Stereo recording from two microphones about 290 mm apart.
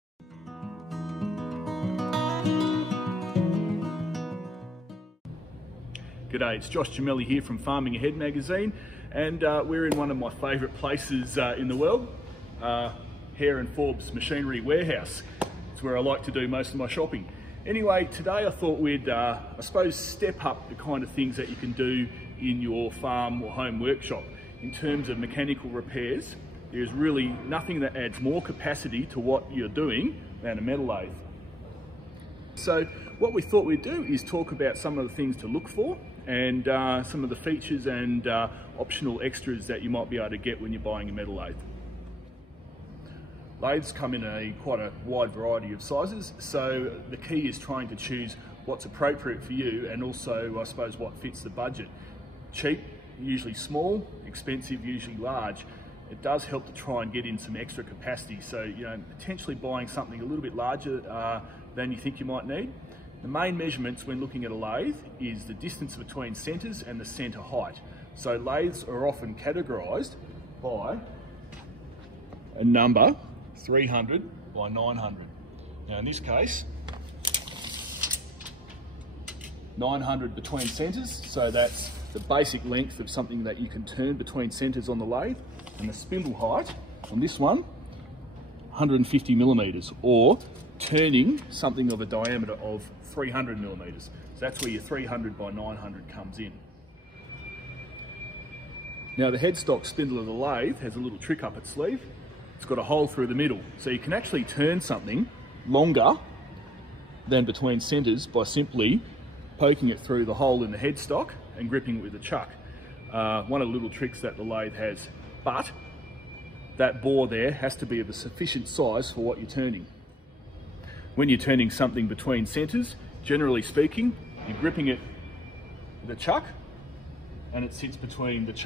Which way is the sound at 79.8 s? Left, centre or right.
Centre.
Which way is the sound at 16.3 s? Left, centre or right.
Centre.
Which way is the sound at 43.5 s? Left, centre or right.
Centre.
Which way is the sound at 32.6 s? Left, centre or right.
Centre.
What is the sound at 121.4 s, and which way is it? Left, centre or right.
Speech, centre.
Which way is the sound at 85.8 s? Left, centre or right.
Centre.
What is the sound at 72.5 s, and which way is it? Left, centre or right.
A man's voice, right.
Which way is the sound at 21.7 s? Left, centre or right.
Centre.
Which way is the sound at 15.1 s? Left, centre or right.
Centre.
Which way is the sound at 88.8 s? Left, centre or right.
Centre.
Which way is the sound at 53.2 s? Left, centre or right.
Centre.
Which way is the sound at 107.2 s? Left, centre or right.
Centre.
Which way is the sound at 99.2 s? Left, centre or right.
Centre.